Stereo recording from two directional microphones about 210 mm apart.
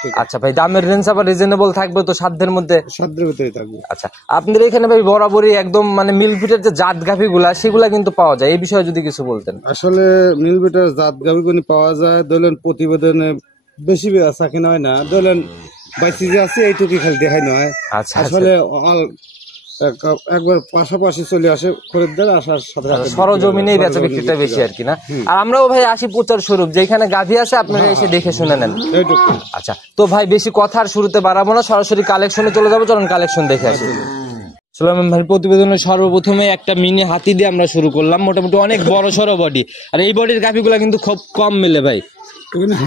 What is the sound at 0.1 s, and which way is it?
A man's voice, 15° left (ahead or behind).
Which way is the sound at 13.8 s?
50° left (ahead or behind).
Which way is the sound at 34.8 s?
20° left (ahead or behind).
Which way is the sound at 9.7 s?
55° left (ahead or behind).